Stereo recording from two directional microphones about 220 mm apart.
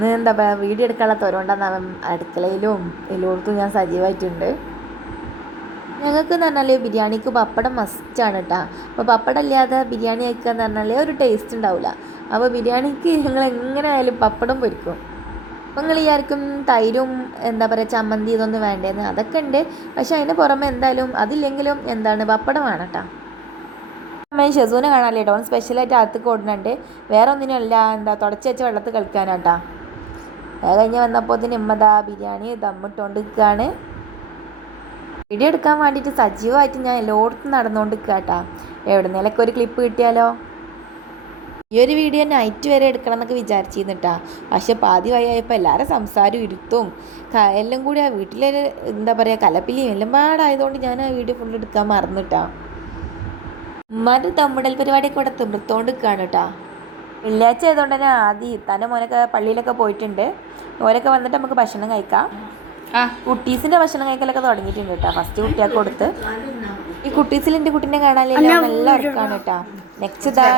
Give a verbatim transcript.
എന്താ പറയുക, വീഡിയോ എടുക്കാനുള്ള തൊരകൊണ്ടാണ് അടുക്കളയിലും എല്ലായിടത്തും ഞാൻ സജീവമായിട്ടുണ്ട്. ഞങ്ങൾക്ക് എന്ന് പറഞ്ഞാൽ ബിരിയാണിക്ക് പപ്പടം മസ്റ്റാണ് കേട്ടോ. അപ്പോൾ പപ്പടം ഇല്ലാതെ ബിരിയാണി കഴിക്കുക എന്ന് പറഞ്ഞാൽ ഒരു ടേസ്റ്റ് ഉണ്ടാവില്ല. അപ്പോൾ ബിരിയാണിക്ക് ഞങ്ങൾ എങ്ങനെ ആയാലും പപ്പടം പൊരിക്കും. അപ്പോൾ നിങ്ങൾ ഈ ആർക്കും തൈരും എന്താ പറയുക ചമ്മന്തി ഇതൊന്നും വേണ്ടേന്ന്, അതൊക്കെ ഉണ്ട്. പക്ഷേ അതിന് പുറമെ എന്തായാലും അതില്ലെങ്കിലും എന്താണ് പപ്പടം വേണം കേട്ടോ. അമ്മയും ഷെസൂനെ കാണാല്ലേ കേട്ടോ, സ്പെഷ്യലായിട്ട് അകത്തേക്ക് ഓടുന്നുണ്ട്. വേറെ ഒന്നിനുമല്ല, എന്താ തുടച്ച് വെച്ച വെള്ളത്തിൽ കളിക്കാനാട്ടോ. അത് കഴിഞ്ഞ് വന്നപ്പോൾ തന്നെ ഇമ്മതാ ബിരിയാണി ദമ്മിട്ടുകൊണ്ട് നിൽക്കുകയാണ്. വീഡിയോ എടുക്കാൻ വേണ്ടിയിട്ട് സജീവമായിട്ട് ഞാൻ എല്ലായിടത്തും നടന്നുകൊണ്ട് നിൽക്കുക കേട്ടോ. എവിടുന്നേലൊക്കെ ഒരു ക്ലിപ്പ് കിട്ടിയാലോ. ഈ ഒരു വീഡിയോ നൈറ്റ് വരെ എടുക്കണം എന്നൊക്കെ വിചാരിച്ചിരുന്നു കേട്ടോ. പക്ഷെ പാതി വയ്യായപ്പോൾ എല്ലാവരും സംസാരം ഇരുത്തും എല്ലാം കൂടി ആ വീട്ടിലൊരു എന്താ പറയുക കലപ്പിലിയും എല്ലാം പാടായതുകൊണ്ട് ഞാൻ ആ വീഡിയോ ഫുൾ എടുക്കാൻ മറന്നു കേട്ടോ. ഉമ്മാൻ്റെ തമ്മിടൽ പരിപാടിയൊക്കെ ഇവിടെ തിമിർത്തോണ്ട് നിൽക്കുകയാണ് കേട്ടോ. വെള്ളിയാഴ്ച ആയതുകൊണ്ട് തന്നെ ആദ്യം തന്നെ മോനൊക്കെ പള്ളിയിലൊക്കെ പോയിട്ടുണ്ട്. ഓരൊക്കെ വന്നിട്ട് നമുക്ക് ഭക്ഷണം കഴിക്കാം. ആ കുട്ടീസിൻ്റെ ഭക്ഷണം കഴിക്കലൊക്കെ തുടങ്ങിയിട്ടുണ്ട് കേട്ടോ. ഫസ്റ്റ് കുട്ടിയൊക്കെ കൊടുത്ത് ഈ കുട്ടീസിൽ എൻ്റെ കുട്ടീനെ കാണാനില്ല, നല്ല ഉറക്കാണ് കേട്ടോ. നെക്സ്റ്റ്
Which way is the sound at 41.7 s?
30° right (ahead or behind).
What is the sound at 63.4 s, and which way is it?
A woman's voice, 25° right (ahead or behind).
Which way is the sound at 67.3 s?
30° right (ahead or behind).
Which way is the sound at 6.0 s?
15° right (ahead or behind).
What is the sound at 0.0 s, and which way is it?
A woman's voice, 10° right (ahead or behind).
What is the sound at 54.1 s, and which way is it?
A woman's voice, 25° right (ahead or behind).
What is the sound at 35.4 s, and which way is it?
A woman's voice, 20° right (ahead or behind).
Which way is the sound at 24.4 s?
25° right (ahead or behind).